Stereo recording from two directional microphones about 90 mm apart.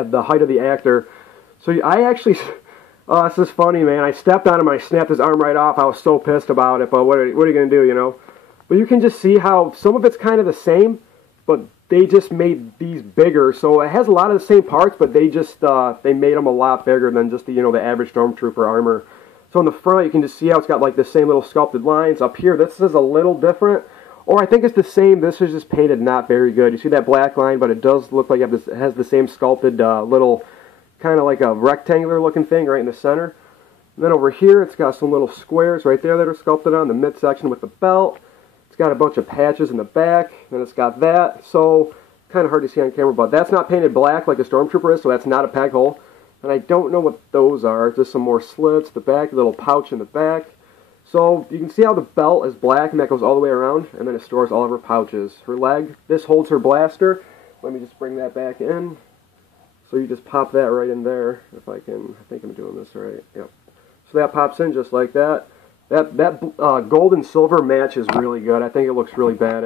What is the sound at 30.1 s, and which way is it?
Speech, 10° right (ahead or behind).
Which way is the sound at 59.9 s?
25° right (ahead or behind).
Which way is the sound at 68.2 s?
20° right (ahead or behind).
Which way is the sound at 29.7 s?
20° right (ahead or behind).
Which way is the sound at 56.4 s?
30° right (ahead or behind).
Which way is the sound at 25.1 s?
15° right (ahead or behind).